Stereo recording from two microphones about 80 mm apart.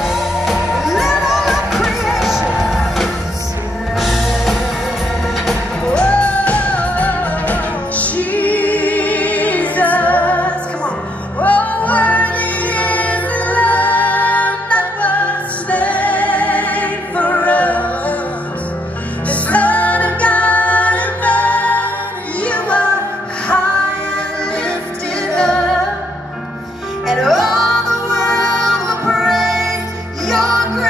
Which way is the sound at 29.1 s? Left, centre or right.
Centre.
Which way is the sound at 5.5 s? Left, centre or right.
Centre.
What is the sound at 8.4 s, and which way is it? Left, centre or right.
Music, centre.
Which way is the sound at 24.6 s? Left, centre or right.
Centre.